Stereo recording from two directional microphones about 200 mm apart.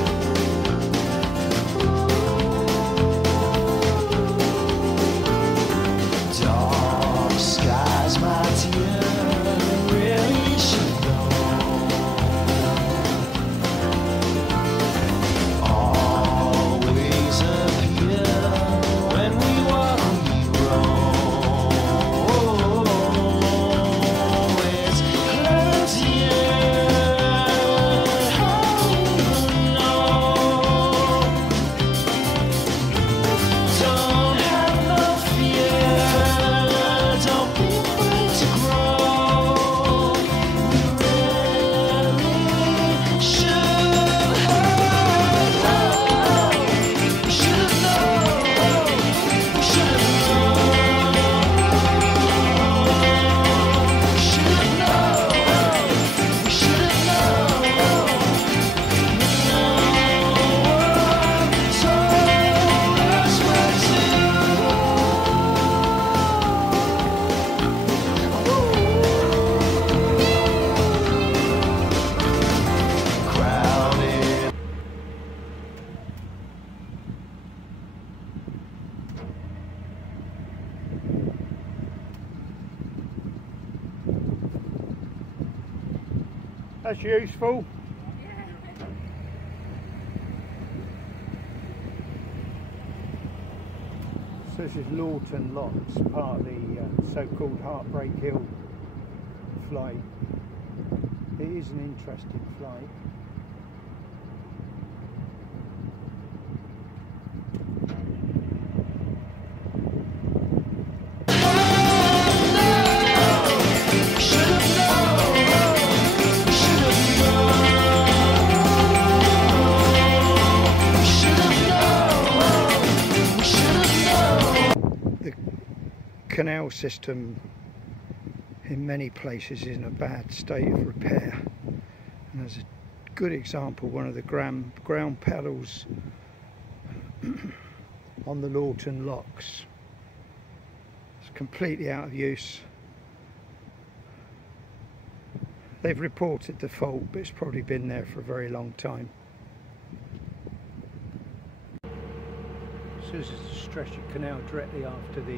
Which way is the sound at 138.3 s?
20° right (ahead or behind).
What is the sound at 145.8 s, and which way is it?
Speech, 5° right (ahead or behind).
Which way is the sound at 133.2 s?
Centre (ahead or behind).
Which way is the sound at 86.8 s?
10° right (ahead or behind).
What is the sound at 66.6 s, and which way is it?
Music, centre (ahead or behind).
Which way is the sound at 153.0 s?
5° right (ahead or behind).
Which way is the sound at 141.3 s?
5° right (ahead or behind).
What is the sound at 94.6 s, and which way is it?
Speech, 15° right (ahead or behind).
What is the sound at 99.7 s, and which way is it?
Speech, 15° right (ahead or behind).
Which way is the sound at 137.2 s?
Centre (ahead or behind).